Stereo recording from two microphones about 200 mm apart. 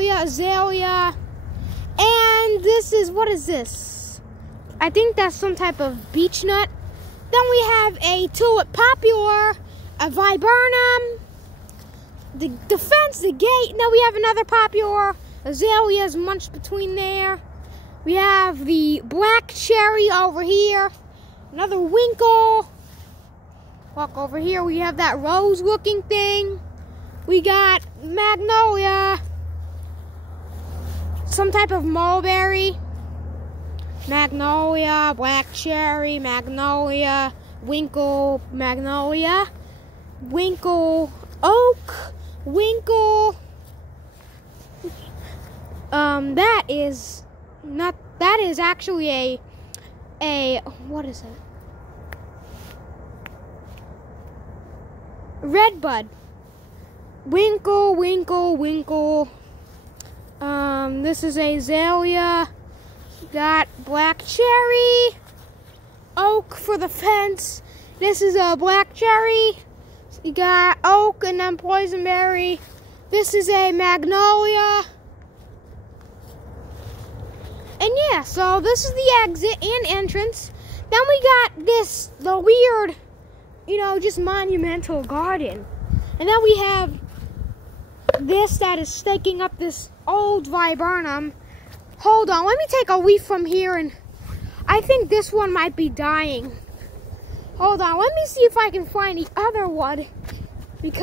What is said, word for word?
Azalea. And this is, what is this? I think that's some type of beech nut. Then we have a tulip popular, a viburnum, the defense, the gate. Now we have another popular. Azaleas munched between there. We have the black cherry over here. Another winkle. Walk over here. We have that rose looking thing. We got magnolia. Some type of mulberry. Magnolia, black cherry, magnolia, winkle, magnolia, winkle, oak, winkle. Um, that is not, that is actually a, a, what is it? Redbud. Winkle, winkle, winkle. Um, this is azalea. Got black cherry. Oak for the fence. This is a black cherry. You got oak and then poisonberry. This is a magnolia. And yeah, so this is the exit and entrance. Then we got this, the weird, you know, just monumental garden. And then we have this that is staking up this old viburnum. Hold on, let me take a leaf from here, and I think this one might be dying. Hold on, let me see if I can find the other one.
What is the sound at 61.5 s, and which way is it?
A woman's voice, 20° right (ahead or behind).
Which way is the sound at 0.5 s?
30° right (ahead or behind).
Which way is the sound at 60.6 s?
20° right (ahead or behind).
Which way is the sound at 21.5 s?
25° right (ahead or behind).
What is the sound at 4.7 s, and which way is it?
Speech, 10° right (ahead or behind).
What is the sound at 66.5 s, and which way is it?
A woman's voice, centre (ahead or behind).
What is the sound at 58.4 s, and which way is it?
Speech, 25° right (ahead or behind).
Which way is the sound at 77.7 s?
20° right (ahead or behind).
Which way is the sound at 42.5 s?
25° right (ahead or behind).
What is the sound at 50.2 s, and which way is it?
A woman's voice, 20° right (ahead or behind).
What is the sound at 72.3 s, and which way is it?
Speech, 35° right (ahead or behind).